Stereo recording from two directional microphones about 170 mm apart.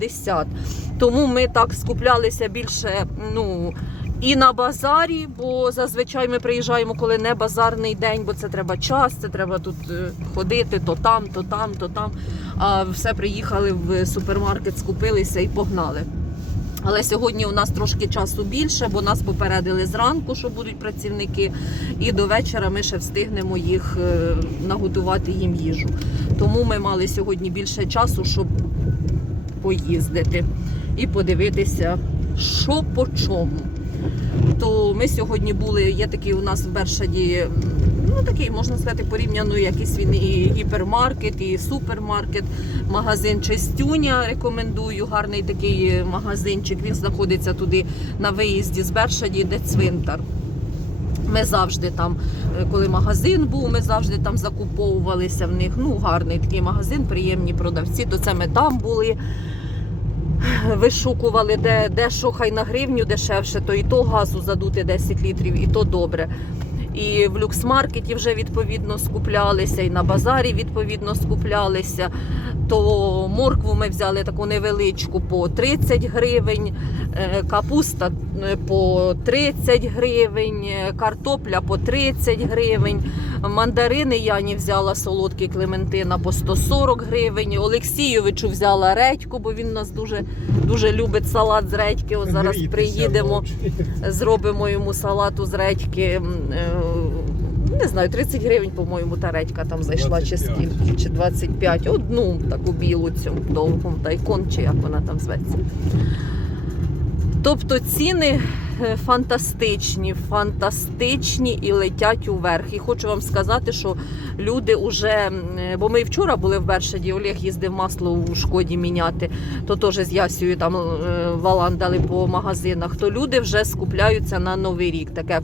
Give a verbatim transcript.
п'ятдесят. Тому ми так скуплялися більше, ну, і на базарі, бо зазвичай ми приїжджаємо, коли не базарний день, бо це треба час, це треба тут ходити, то там, то там, то там. А все приїхали в супермаркет, скупилися і погнали. Але сьогодні у нас трошки часу більше, бо нас попередили зранку, що будуть працівники, і до вечора ми ще встигнемо їх наготувати їм їжу. Тому ми мали сьогодні більше часу, щоб поїздити і подивитися, що по чому. То ми сьогодні були, є такий у нас в Бершаді, ну такий, можна сказати, порівняно якийсь він і гіпермаркет, і супермаркет, магазин Чистюня, рекомендую, гарний такий магазинчик, він знаходиться туди на виїзді з Бершаді, де цвинтар. Ми завжди там, коли магазин був, ми завжди там закуповувалися в них, ну гарний такий магазин, приємні продавці, то це ми там були. Вишукували, де, де що хай на гривню дешевше, то і то газу задути десять літрів, і то добре. І в люксмаркеті вже відповідно скуплялися, і на базарі відповідно скуплялися. То моркву ми взяли таку невеличку по тридцять гривень, капуста по тридцять гривень, картопля по тридцять гривень, мандарини Яні взяла солодкі, Клементина по сто сорок гривень, Олексійовичу взяла редьку, бо він у нас дуже, дуже любить салат з редьки. От зараз приїдемо, зробимо йому салату з редьки. Не знаю, тридцять гривень, по-моєму, та редька там зайшла, чи скільки, чи двадцять п'ять. Одну таку білу цю довгу, тайкон, чи як вона там зветься. Тобто ціни фантастичні, фантастичні і летять уверх. І хочу вам сказати, що люди вже, бо ми вчора були в Бершаді, Олег їздив масло у Шкоді міняти, то теж з Ясею там валандали по магазинах, то люди вже скупляються на Новий рік. Таке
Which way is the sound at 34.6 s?
15° left (ahead or behind).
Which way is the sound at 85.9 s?
5° left (ahead or behind).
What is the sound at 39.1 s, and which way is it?
Speech, 15° left (ahead or behind).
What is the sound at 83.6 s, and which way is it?
Speech, 15° left (ahead or behind).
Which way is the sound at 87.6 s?
35° left (ahead or behind).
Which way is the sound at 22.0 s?
15° left (ahead or behind).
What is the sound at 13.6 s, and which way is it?
Speech, 15° left (ahead or behind).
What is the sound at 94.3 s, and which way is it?
Speech, 5° left (ahead or behind).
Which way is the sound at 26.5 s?
15° left (ahead or behind).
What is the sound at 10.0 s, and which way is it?
Speech, centre (ahead or behind).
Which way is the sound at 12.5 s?
Centre (ahead or behind).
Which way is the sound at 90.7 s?
5° left (ahead or behind).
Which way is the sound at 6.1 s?
5° left (ahead or behind).